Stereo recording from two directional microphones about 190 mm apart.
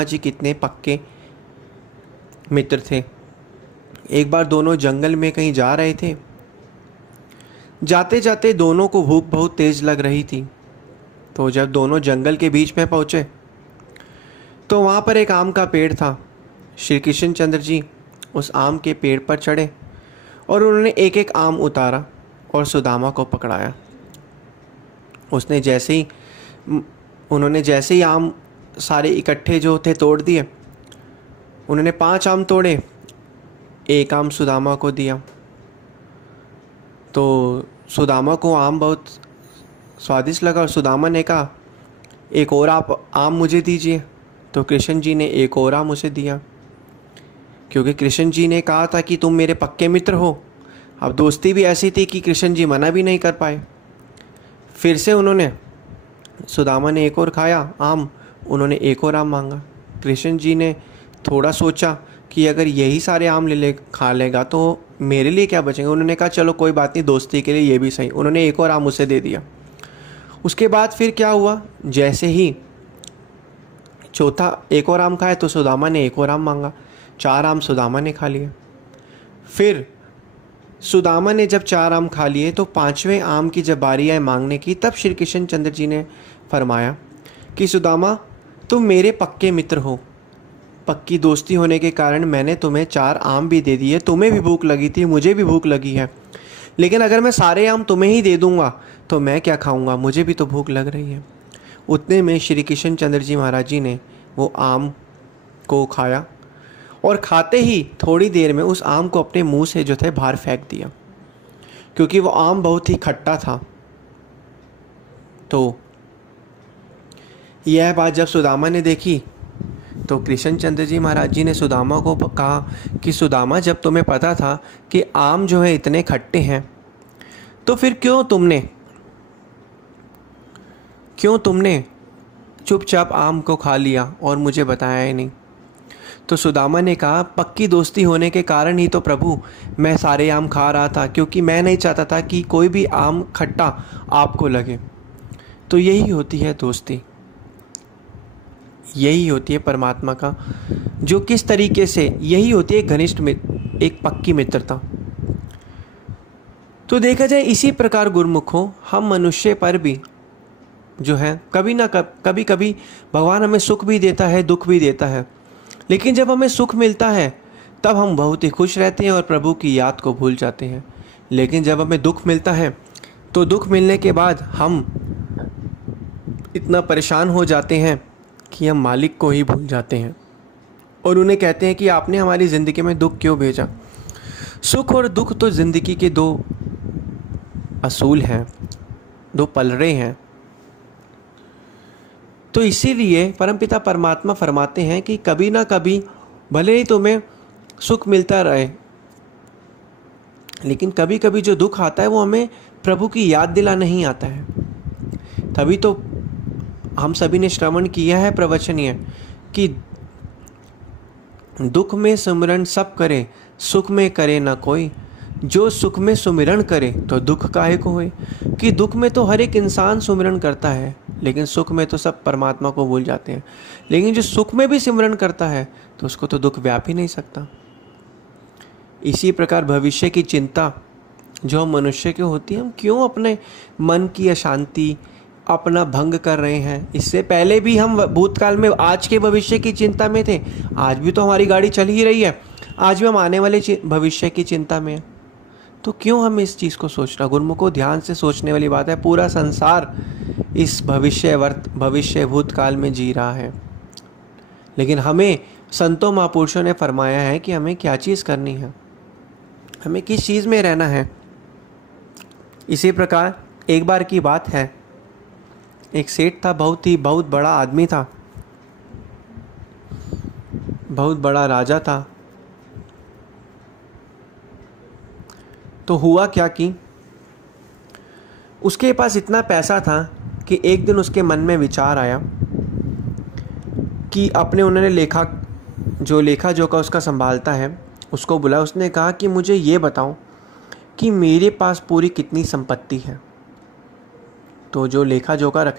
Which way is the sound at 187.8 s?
50° right (ahead or behind).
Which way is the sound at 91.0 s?
40° right (ahead or behind).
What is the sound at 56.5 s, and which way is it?
Speech, 45° right (ahead or behind).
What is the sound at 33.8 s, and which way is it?
Speech, 45° right (ahead or behind).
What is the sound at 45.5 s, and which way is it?
Speech, 45° right (ahead or behind).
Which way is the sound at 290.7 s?
30° right (ahead or behind).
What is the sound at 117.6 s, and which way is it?
Speech, 40° right (ahead or behind).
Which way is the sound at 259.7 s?
40° right (ahead or behind).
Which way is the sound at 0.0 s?
45° right (ahead or behind).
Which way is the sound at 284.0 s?
35° right (ahead or behind).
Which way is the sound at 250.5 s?
40° right (ahead or behind).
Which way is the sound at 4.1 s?
45° right (ahead or behind).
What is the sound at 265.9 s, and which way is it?
A man's voice, 45° right (ahead or behind).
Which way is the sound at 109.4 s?
30° right (ahead or behind).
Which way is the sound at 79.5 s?
45° right (ahead or behind).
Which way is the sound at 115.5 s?
45° right (ahead or behind).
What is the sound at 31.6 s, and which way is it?
Speech, 45° right (ahead or behind).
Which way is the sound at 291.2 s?
30° right (ahead or behind).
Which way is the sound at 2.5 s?
45° right (ahead or behind).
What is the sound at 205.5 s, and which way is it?
Speech, 40° right (ahead or behind).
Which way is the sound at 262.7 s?
50° right (ahead or behind).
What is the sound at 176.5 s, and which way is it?
A man's voice, 50° right (ahead or behind).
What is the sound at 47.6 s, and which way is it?
Speech, 45° right (ahead or behind).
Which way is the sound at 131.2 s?
50° right (ahead or behind).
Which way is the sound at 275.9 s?
35° right (ahead or behind).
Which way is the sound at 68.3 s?
45° right (ahead or behind).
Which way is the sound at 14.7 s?
45° right (ahead or behind).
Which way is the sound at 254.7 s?
40° right (ahead or behind).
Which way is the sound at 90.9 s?
40° right (ahead or behind).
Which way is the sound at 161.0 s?
45° right (ahead or behind).